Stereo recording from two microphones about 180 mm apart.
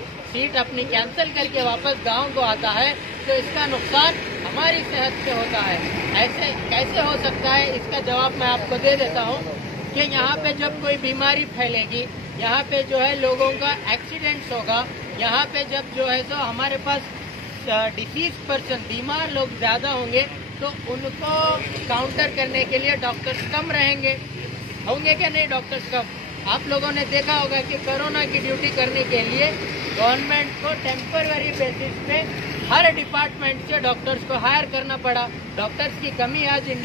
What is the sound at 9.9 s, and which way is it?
Speech, 30° right (ahead or behind).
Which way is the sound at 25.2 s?
25° right (ahead or behind).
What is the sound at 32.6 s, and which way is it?
Speech, 25° right (ahead or behind).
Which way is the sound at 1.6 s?
25° right (ahead or behind).